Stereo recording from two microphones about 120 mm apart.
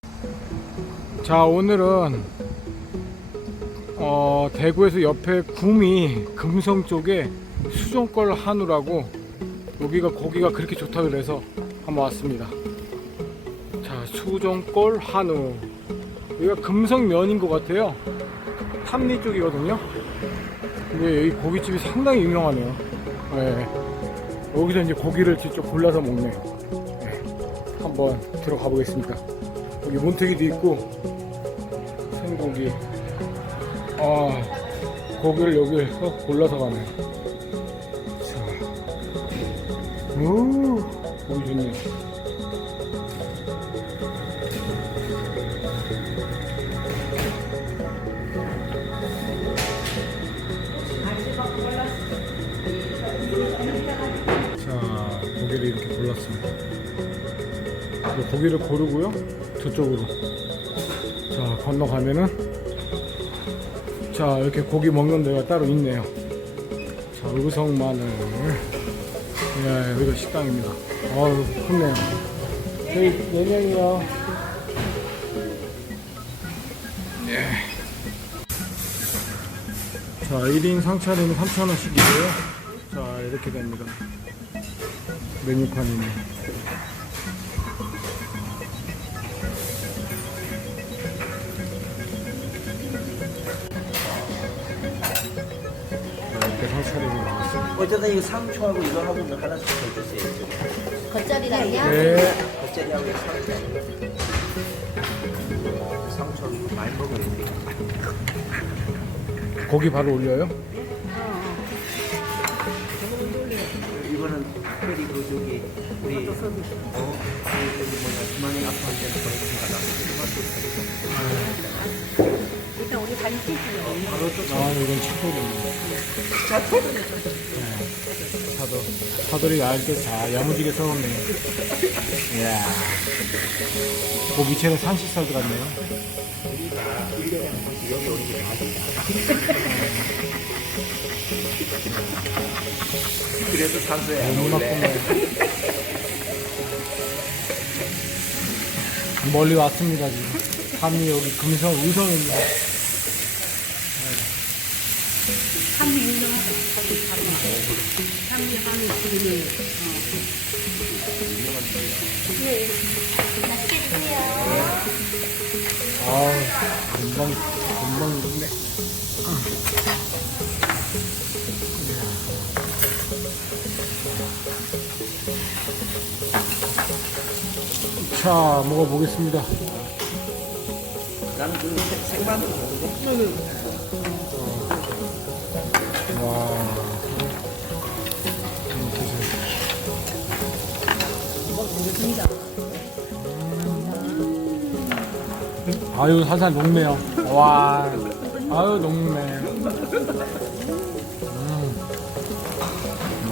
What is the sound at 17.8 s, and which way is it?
Music, 45° right (ahead or behind).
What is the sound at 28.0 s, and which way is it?
Speech, 30° left (ahead or behind).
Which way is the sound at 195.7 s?
40° right (ahead or behind).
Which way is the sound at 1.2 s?
Centre (ahead or behind).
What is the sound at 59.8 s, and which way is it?
Speech, 10° left (ahead or behind).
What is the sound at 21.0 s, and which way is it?
Speech, centre (ahead or behind).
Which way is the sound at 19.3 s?
5° left (ahead or behind).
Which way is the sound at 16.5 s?
5° left (ahead or behind).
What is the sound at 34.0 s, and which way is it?
Speech, centre (ahead or behind).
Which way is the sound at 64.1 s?
10° left (ahead or behind).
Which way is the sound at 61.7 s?
25° left (ahead or behind).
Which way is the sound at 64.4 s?
Centre (ahead or behind).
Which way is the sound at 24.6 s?
10° left (ahead or behind).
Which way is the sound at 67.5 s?
5° left (ahead or behind).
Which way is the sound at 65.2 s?
20° left (ahead or behind).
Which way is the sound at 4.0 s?
5° left (ahead or behind).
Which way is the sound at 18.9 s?
15° left (ahead or behind).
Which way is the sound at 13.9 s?
Centre (ahead or behind).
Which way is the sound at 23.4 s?
5° left (ahead or behind).